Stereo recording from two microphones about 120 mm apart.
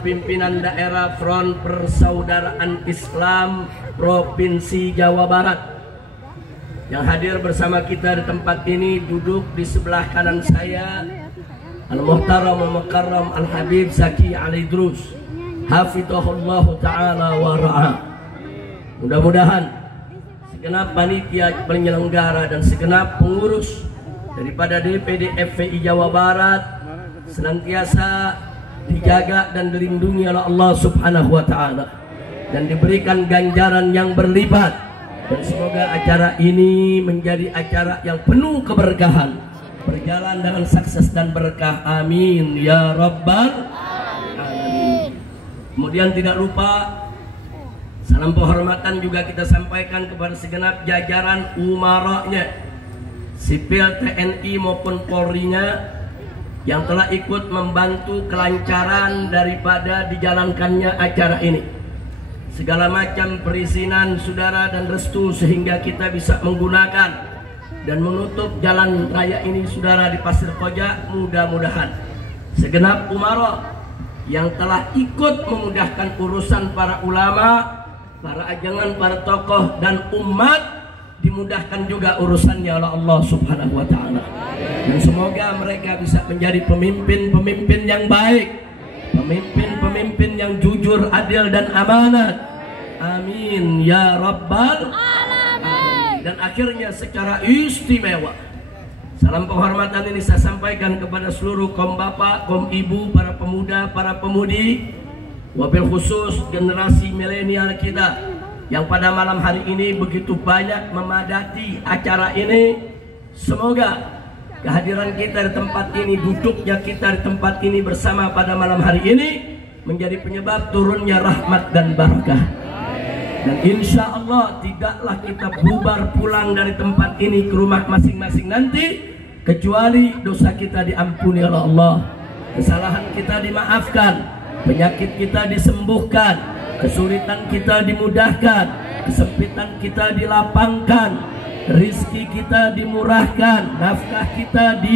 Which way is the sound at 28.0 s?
35° left (ahead or behind).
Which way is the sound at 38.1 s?
30° left (ahead or behind).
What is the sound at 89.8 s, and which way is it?
Speech, 50° left (ahead or behind).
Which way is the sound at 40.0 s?
65° left (ahead or behind).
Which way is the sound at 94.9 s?
45° right (ahead or behind).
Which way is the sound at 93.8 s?
45° left (ahead or behind).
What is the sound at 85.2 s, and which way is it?
Speech, 65° left (ahead or behind).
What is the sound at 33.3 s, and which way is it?
Speech, 25° left (ahead or behind).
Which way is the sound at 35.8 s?
30° left (ahead or behind).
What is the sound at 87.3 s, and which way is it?
Speech, 70° left (ahead or behind).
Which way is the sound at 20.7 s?
45° left (ahead or behind).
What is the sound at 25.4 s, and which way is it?
A man's voice, 35° left (ahead or behind).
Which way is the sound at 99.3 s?
45° left (ahead or behind).